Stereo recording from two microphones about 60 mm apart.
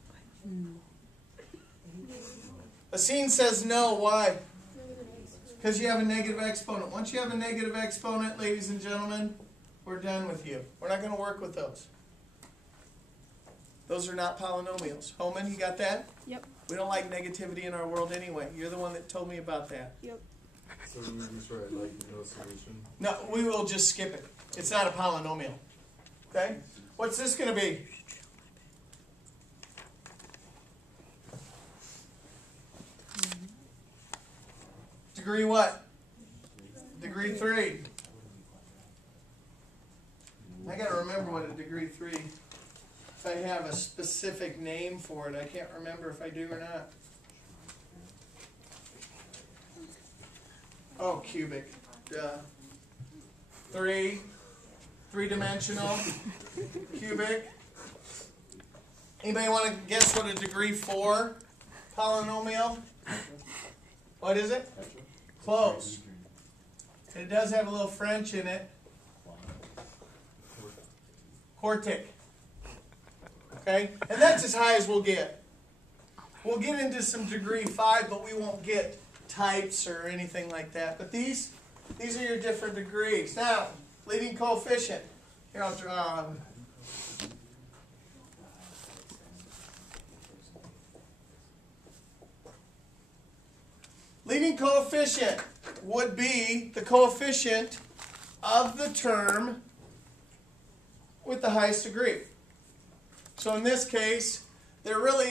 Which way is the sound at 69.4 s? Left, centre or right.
Left.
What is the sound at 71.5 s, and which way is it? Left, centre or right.
Speech, centre.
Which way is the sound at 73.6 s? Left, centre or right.
Centre.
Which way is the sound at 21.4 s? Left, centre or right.
Left.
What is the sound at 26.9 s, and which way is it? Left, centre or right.
A man's voice, centre.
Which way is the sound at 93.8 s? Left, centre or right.
Centre.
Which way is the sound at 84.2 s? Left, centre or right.
Centre.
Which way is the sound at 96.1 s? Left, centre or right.
Centre.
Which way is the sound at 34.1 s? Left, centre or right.
Left.